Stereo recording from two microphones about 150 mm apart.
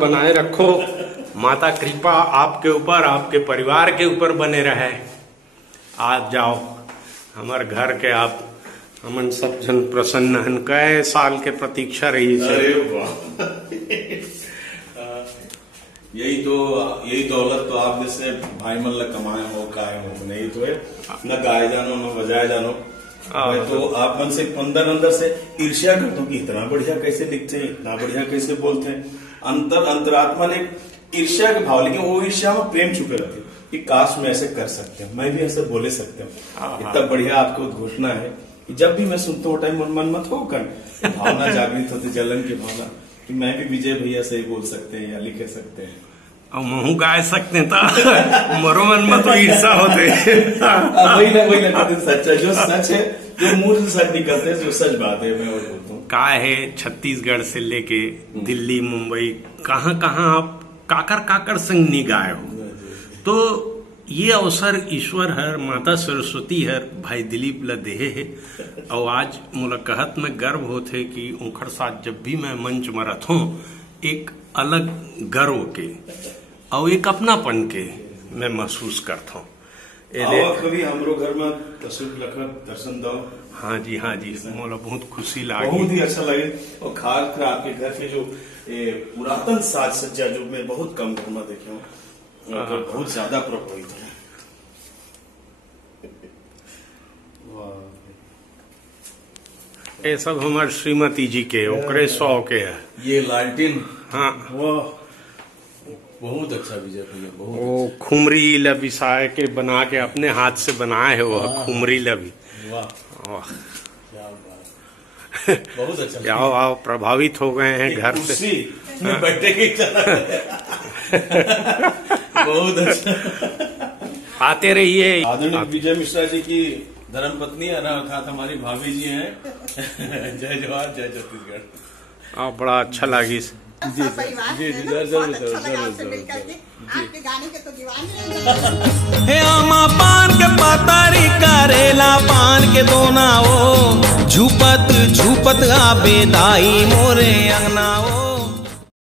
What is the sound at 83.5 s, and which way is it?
A man's voice, centre (ahead or behind).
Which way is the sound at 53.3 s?
5° right (ahead or behind).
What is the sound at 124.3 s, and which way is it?
Speech, 5° right (ahead or behind).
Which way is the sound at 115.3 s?
Centre (ahead or behind).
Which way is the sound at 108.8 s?
Centre (ahead or behind).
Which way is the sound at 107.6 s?
15° left (ahead or behind).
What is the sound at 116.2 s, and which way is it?
Speech, 10° right (ahead or behind).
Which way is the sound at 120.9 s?
15° left (ahead or behind).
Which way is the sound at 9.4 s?
25° right (ahead or behind).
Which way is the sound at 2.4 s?
5° right (ahead or behind).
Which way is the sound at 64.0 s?
15° right (ahead or behind).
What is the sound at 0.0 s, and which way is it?
A man's voice, 25° right (ahead or behind).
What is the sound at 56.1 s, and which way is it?
A man's voice, 10° right (ahead or behind).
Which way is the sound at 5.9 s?
5° right (ahead or behind).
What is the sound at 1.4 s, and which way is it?
A man's voice, 10° right (ahead or behind).